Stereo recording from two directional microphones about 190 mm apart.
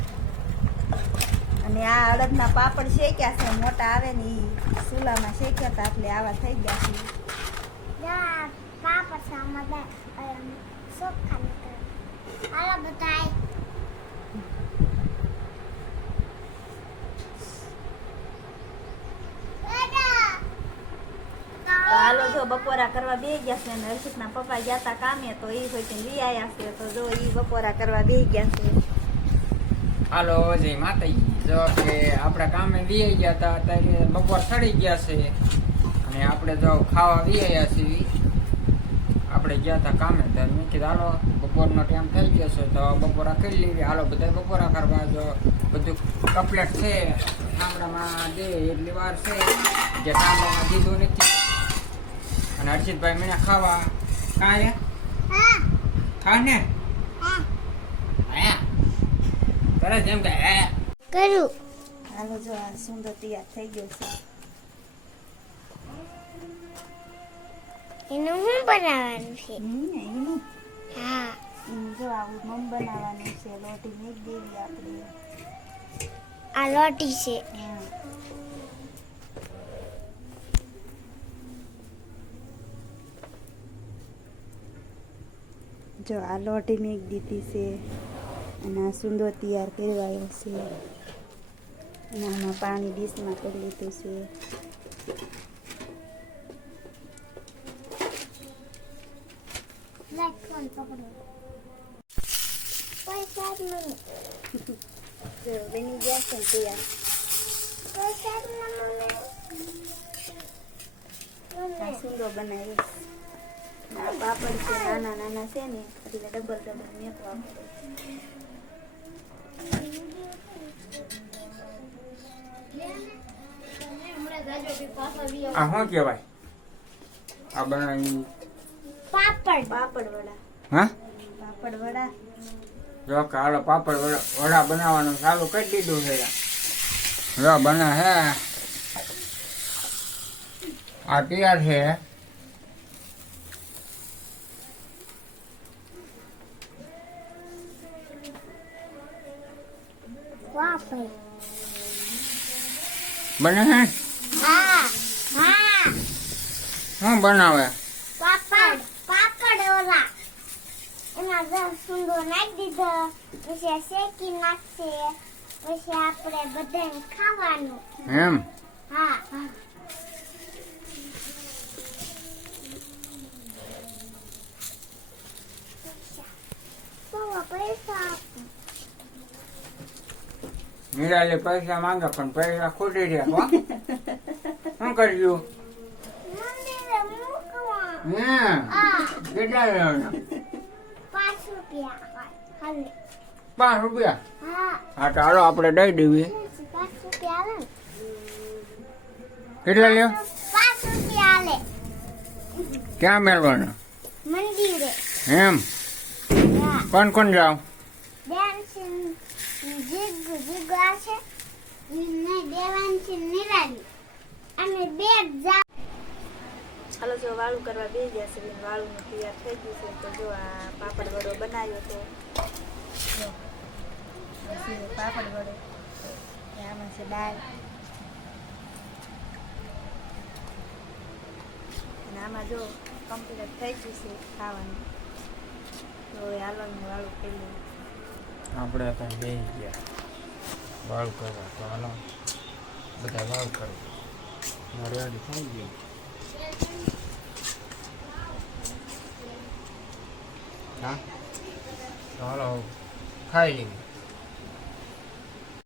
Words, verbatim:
અને આ અડદના પાપડ શેક્યા છે, મોટા આવે ને એ ચૂલામાં શેક્યા હતા એટલે આવા થઈ ગયા છે. પાપડ હાલો જો બપોરા કરવા બે ગયા છે અને હર્ષિતના પપ્પા ગયા હતા કામે તો એ હોય લઈ આવ્યા છે તો જો એ બપોરા કરવા બે ગયા છે. હાલો જય માતાજી. જો કે આપણે કામે વી ગયા હતા અત્યારે બપોર સડી ગયા છે અને આપણે જો ખાવા વી આવ્યા છીએ. આપણે ગયા હતા કામે તો મેં કીધું હાલો બપોરનો ટાઈમ થઈ ગયો છે તો બપોરા કરી લેવી. હાલો બધા બપોરા કરવા જો બધું કમ્પ્લીટ છે. ઠામડામાં દે એટલી વાર છે જે ઠામડામાં દીધું નથી. અને હર્ષિતભાઈ મને ખાવા કાંઈ ખા ને તરત જેમ કે કરું. હાલો જો આ સુંદર તૈયાર થઈ ગયો છે. એનું શું બનાવવાનું છે? એનું હા જો આવું મમ બનાવવાનું છે. લોટી મેક દેવી આપણે. આ લોટી છે. જો આ લોટી મેક દીધી છે અને આ સુંદર તૈયાર કરવાયો છે અને આમાં પાણી ડીશમાં કરી લીધું છે. બની ગયા છે તૈયાર. સુંદર બનાવીશ. આ પાપડ છે નાના નાના છે ને એટલે ડબલ ડબલ મેકવા પડે. આ શું કહેવાય? આ બનાવી પાપડ પાપડ વડા. હા પાપડ વડા. જો કાલો પાપડ વડા બનાવવાનું ચાલુ કરી દીધું છે. જો બને હે આ તૈયાર છે. બને હે હા હા શું બનાવે? પાપડ પાપડ ઓલા એમાં જો સુંદર નાખી દીધો પછી શેકી નાખશે પછી આપણે બધાને ખાવાનું એમ. હા તો પૈસા મીરાલે પૈસા માંગે પણ પૈસા ખોટી રહ્યા. શું કર્યું? કેટલા લેવાના? પાંચ રૂપિયા. પાંચ રૂપિયા? હા ચાલો આપણે દઈ દેવી. પાંચ રૂપિયા આવે. કેટલા લેવા? પાંચ રૂપિયા આવે. ક્યાં મેળવાના? મંદિરે. એમ કોણ કોણ જાવ? બેન જીગુ જીગુ છે ને દેવાંશી નિરાલી અમે બે જા. હાલો જો વાળું કરવા બે ગયા છે. વાળું તૈયાર થઈ ગયું છે તો જો આ પાપડ વડો બનાવ્યો તો પાપડ વડો આમાં છે દાળ અને આમાં જો કમ્પ્લીટ થઈ ગયું છે ખાવાનું તો હાલવાનું વાળું કરી આપણે તો બે ગયા વાળું કરવા તો હાલો બધા વાળું કરવું રેડી થઈ ગયું. હા તો હાલો ખાઈ લઈએ.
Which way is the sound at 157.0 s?
5° left (ahead or behind).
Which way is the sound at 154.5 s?
Centre (ahead or behind).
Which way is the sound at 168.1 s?
15° left (ahead or behind).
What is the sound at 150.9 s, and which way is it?
A woman's voice, 20° right (ahead or behind).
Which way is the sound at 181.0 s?
Centre (ahead or behind).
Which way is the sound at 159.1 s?
20° left (ahead or behind).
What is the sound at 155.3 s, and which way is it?
Sizzle, 30° right (ahead or behind).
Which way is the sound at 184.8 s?
5° right (ahead or behind).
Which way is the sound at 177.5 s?
15° right (ahead or behind).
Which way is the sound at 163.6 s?
10° left (ahead or behind).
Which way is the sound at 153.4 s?
10° right (ahead or behind).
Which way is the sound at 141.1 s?
Centre (ahead or behind).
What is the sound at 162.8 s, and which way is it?
A child's voice, centre (ahead or behind).